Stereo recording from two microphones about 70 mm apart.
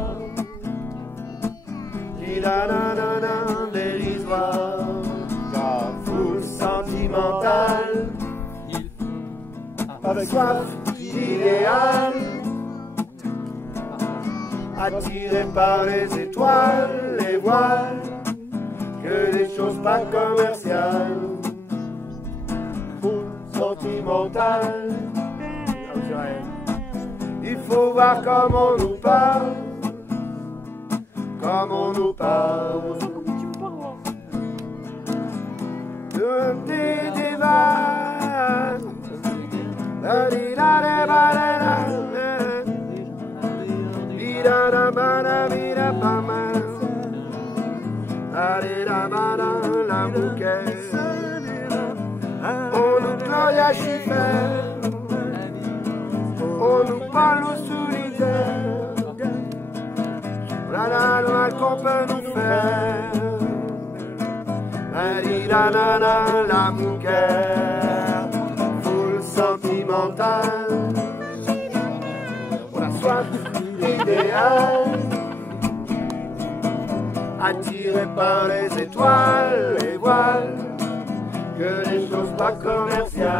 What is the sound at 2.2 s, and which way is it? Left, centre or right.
Music, left.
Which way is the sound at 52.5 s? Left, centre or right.
Left.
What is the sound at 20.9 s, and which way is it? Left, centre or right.
Music, left.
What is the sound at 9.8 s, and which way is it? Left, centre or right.
Music, left.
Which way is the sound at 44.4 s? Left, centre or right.
Left.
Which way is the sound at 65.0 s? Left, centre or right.
Left.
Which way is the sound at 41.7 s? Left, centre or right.
Left.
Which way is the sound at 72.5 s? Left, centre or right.
Left.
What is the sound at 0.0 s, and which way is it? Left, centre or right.
Music, left.